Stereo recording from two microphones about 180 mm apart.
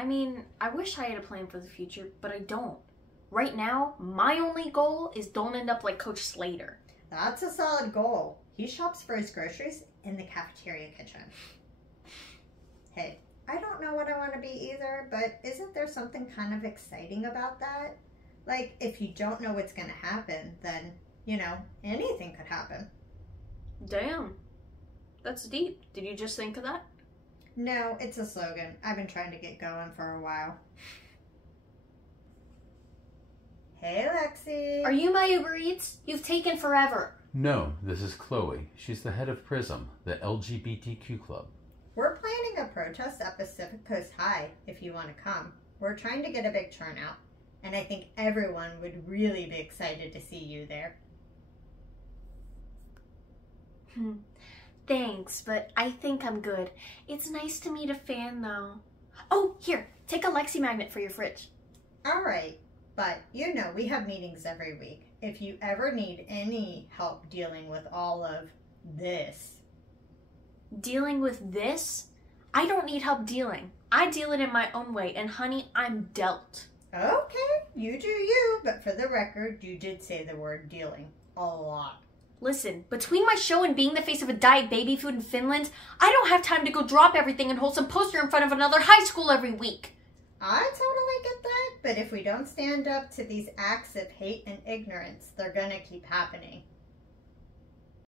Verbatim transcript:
I mean, I wish I had a plan for the future, but I don't. Right now, my only goal is don't end up like Coach Slater. That's a solid goal. He shops for his groceries in the cafeteria kitchen. Hey, I don't know what I want to be either, but isn't there something kind of exciting about that? Like, if you don't know what's going to happen, then, you know, anything could happen. Damn. That's deep. Did you just think of that? No, it's a slogan I've been trying to get going for a while. Hey, Lexi. Are you my Uber Eats? You've taken forever. No, this is Chloe. She's the head of PRISM, the L G B T Q club. We're planning a protest at Pacific Coast High if you want to come. We're trying to get a big turnout, and I think everyone would really be excited to see you there. Hmm. Thanks, but I think I'm good. It's nice to meet a fan, though. Oh, here, take a Lexi magnet for your fridge. All right, but you know we have meetings every week. If you ever need any help dealing with all of this. Dealing with this? I don't need help dealing. I deal it in my own way, and honey, I'm dealt. Okay, you do you, but for the record, you did say the word dealing a lot. Listen, between my show and being the face of a diet baby food in Finland, I don't have time to go drop everything and hold some poster in front of another high school every week. I totally get that, but if we don't stand up to these acts of hate and ignorance, they're gonna keep happening.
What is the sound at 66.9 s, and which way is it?
Speech, 65° left (ahead or behind).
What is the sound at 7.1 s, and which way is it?
A woman's voice, 55° left (ahead or behind).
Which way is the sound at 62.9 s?
65° left (ahead or behind).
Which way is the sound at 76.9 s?
60° left (ahead or behind).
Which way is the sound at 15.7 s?
55° left (ahead or behind).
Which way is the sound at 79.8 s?
65° left (ahead or behind).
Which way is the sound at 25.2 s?
5° left (ahead or behind).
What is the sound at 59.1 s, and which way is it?
A woman's voice, 5° left (ahead or behind).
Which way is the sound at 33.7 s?
65° left (ahead or behind).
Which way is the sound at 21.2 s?
55° left (ahead or behind).